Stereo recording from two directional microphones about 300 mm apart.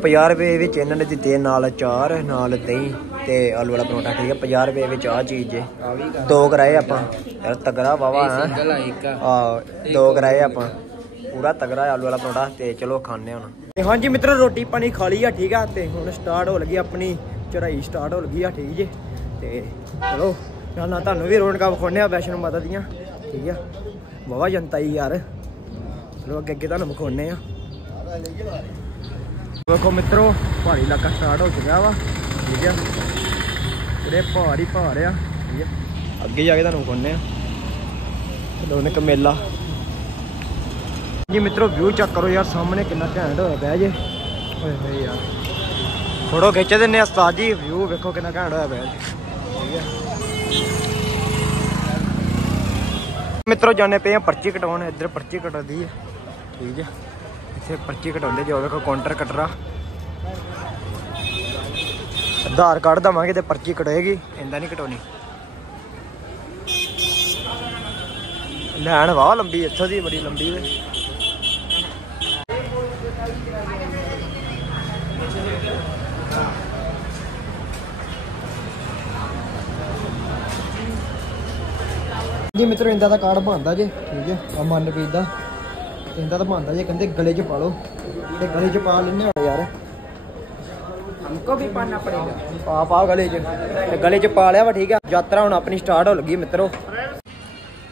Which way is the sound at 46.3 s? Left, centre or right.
Centre.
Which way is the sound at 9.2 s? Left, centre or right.
Centre.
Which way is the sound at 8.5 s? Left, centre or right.
Right.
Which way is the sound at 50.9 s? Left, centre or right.
Centre.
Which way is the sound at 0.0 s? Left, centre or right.
Centre.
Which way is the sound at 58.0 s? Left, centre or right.
Centre.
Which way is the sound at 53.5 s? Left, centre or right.
Centre.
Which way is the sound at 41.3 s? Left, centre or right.
Centre.